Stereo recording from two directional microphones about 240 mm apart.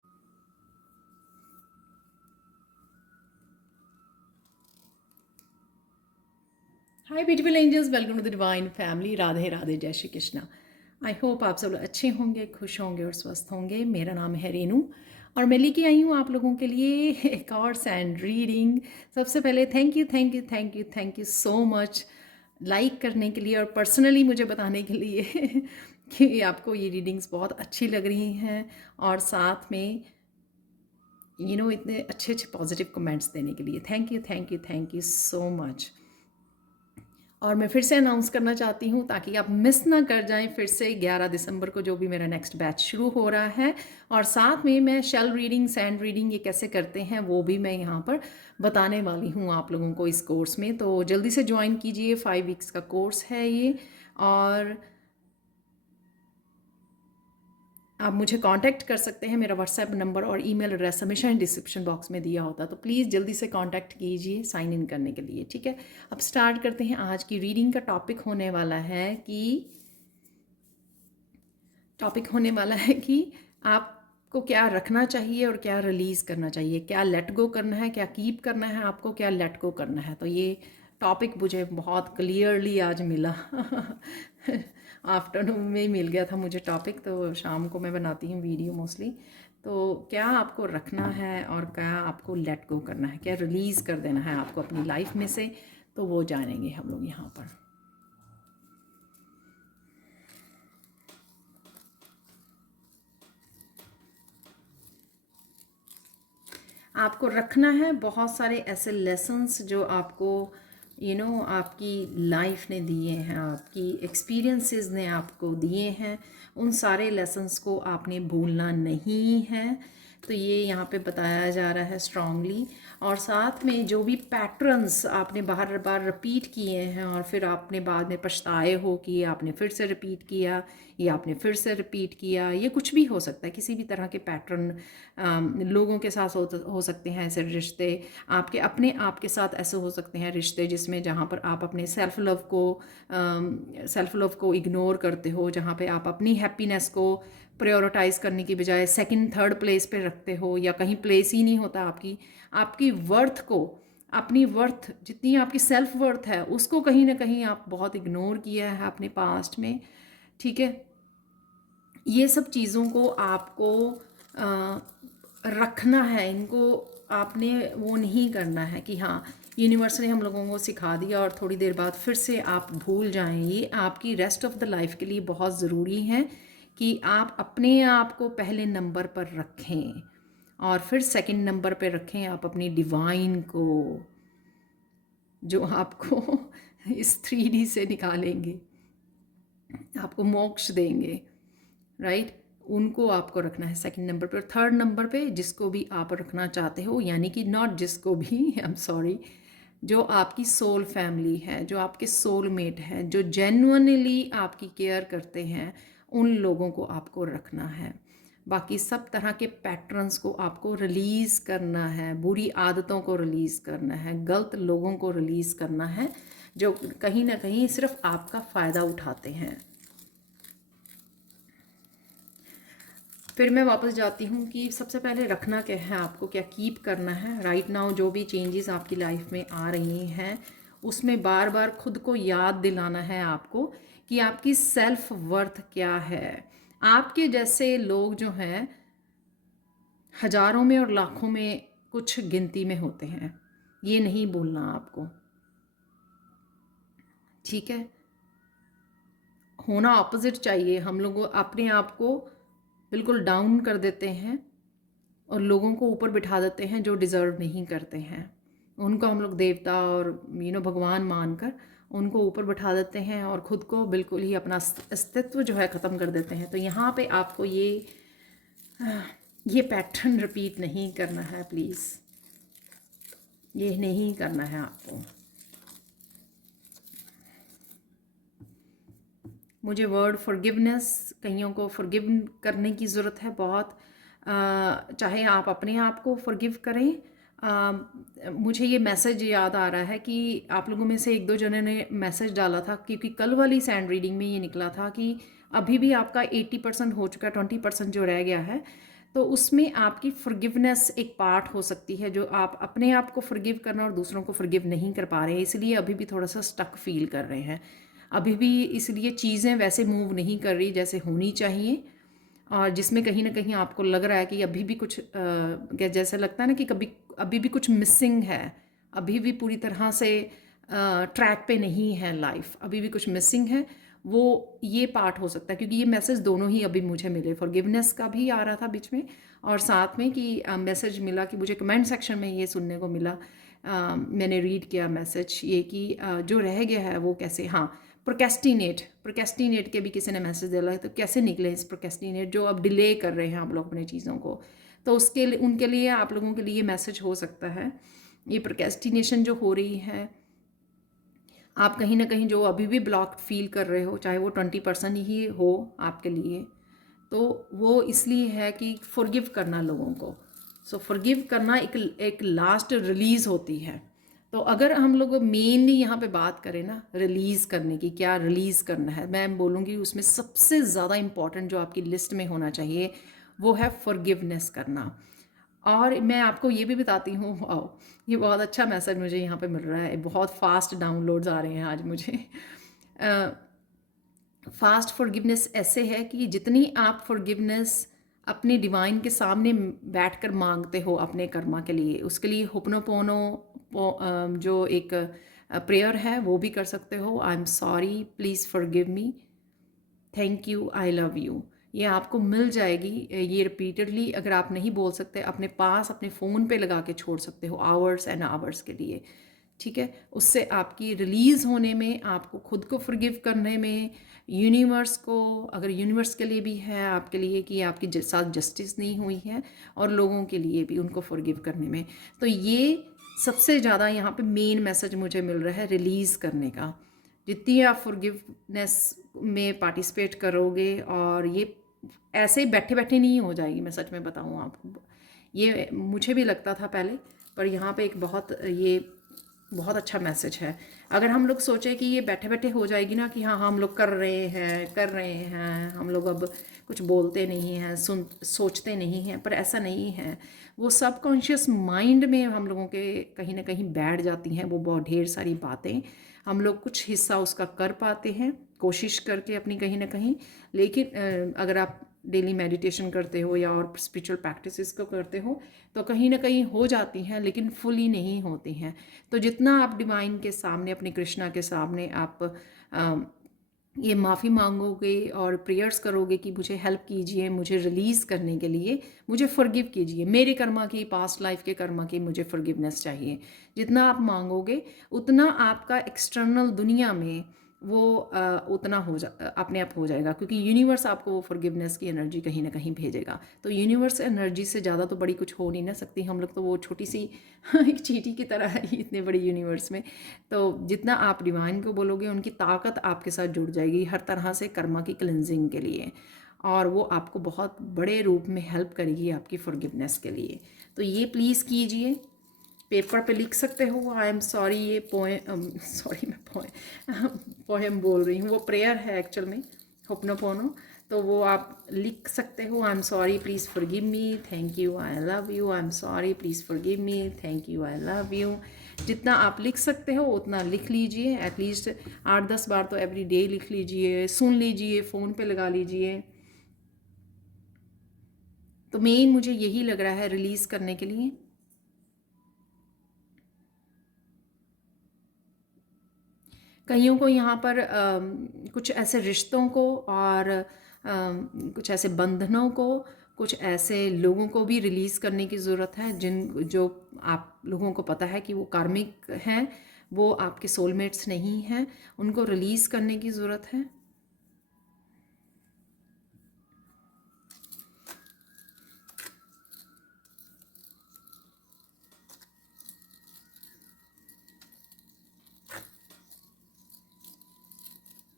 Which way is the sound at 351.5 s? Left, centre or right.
Left.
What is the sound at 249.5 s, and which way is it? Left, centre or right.
Speech, left.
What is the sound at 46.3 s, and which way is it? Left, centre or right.
Speech, left.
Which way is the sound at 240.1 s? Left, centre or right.
Left.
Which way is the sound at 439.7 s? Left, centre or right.
Left.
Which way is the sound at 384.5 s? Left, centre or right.
Left.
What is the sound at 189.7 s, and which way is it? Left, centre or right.
Speech, left.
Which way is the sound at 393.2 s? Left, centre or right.
Left.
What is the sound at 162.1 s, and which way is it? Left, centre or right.
A woman's voice, left.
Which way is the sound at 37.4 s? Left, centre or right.
Left.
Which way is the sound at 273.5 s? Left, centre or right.
Left.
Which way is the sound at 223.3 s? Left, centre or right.
Left.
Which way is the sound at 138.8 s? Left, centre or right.
Left.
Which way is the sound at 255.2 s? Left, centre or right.
Left.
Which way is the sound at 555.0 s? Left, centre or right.
Left.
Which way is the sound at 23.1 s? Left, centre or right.
Left.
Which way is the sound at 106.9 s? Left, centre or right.
Left.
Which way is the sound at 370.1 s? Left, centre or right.
Left.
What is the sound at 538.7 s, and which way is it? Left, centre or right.
Speech, left.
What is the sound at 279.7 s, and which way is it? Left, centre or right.
A woman's voice, left.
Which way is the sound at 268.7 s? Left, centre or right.
Left.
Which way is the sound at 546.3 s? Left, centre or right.
Left.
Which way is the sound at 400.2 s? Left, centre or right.
Left.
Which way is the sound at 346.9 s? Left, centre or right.
Left.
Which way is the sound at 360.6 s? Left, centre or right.
Left.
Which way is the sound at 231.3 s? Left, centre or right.
Left.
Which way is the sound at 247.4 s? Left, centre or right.
Left.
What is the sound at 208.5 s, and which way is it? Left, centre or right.
A woman's voice, left.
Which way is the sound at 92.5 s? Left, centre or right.
Left.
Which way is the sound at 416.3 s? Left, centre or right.
Left.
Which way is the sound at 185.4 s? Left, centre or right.
Left.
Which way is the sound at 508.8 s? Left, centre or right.
Left.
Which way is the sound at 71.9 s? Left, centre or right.
Left.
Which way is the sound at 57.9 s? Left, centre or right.
Left.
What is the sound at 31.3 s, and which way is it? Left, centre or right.
A woman's voice, left.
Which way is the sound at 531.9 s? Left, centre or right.
Left.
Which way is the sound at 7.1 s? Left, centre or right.
Left.